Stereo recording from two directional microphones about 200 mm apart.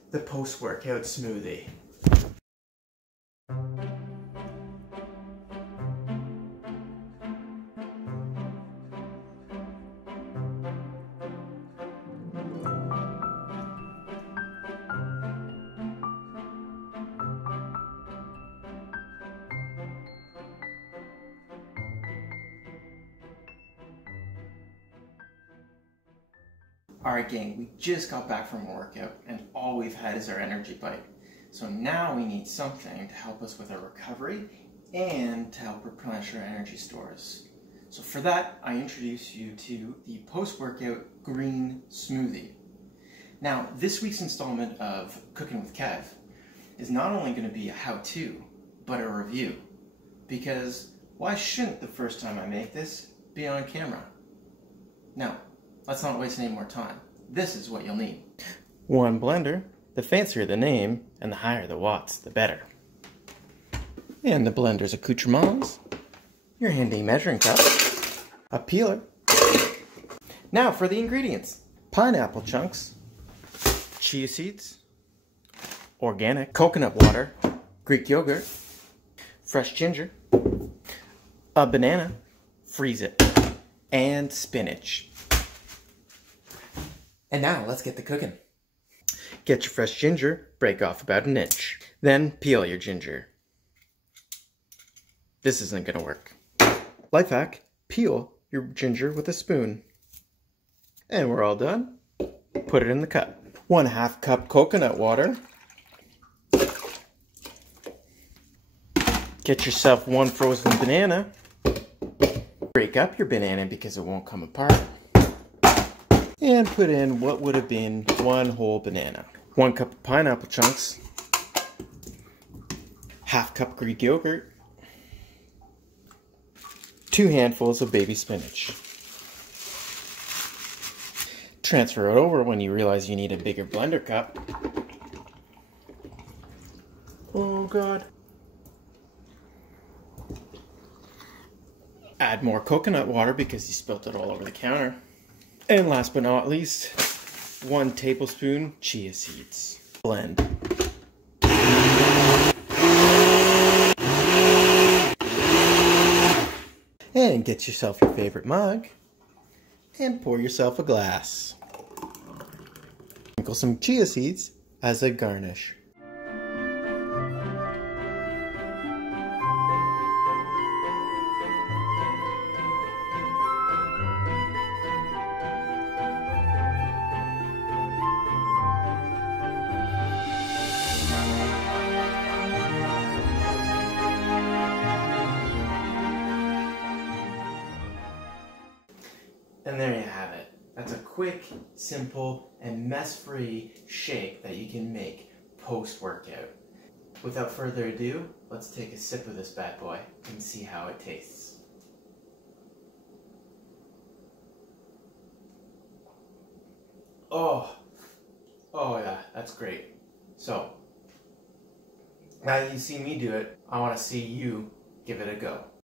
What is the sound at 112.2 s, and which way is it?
Speech, 10° left (ahead or behind).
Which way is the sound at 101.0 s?
5° right (ahead or behind).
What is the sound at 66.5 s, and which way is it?
Speech, 15° left (ahead or behind).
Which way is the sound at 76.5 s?
10° left (ahead or behind).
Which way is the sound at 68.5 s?
20° right (ahead or behind).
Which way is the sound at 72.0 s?
15° right (ahead or behind).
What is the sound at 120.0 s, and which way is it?
Speech, 10° right (ahead or behind).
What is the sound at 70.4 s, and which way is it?
Speech, 5° right (ahead or behind).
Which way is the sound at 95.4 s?
Centre (ahead or behind).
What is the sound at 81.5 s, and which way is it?
Speech, 10° right (ahead or behind).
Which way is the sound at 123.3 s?
35° right (ahead or behind).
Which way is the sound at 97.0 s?
5° right (ahead or behind).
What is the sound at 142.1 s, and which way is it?
Speech, 40° right (ahead or behind).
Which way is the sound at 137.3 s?
30° right (ahead or behind).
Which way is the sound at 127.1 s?
10° right (ahead or behind).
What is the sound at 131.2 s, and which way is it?
Speech, 25° right (ahead or behind).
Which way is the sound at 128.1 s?
30° right (ahead or behind).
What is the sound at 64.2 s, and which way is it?
Speech, 30° right (ahead or behind).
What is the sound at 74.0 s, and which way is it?
Speech, 10° right (ahead or behind).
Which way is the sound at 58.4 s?
15° right (ahead or behind).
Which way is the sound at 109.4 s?
5° right (ahead or behind).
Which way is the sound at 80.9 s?
10° right (ahead or behind).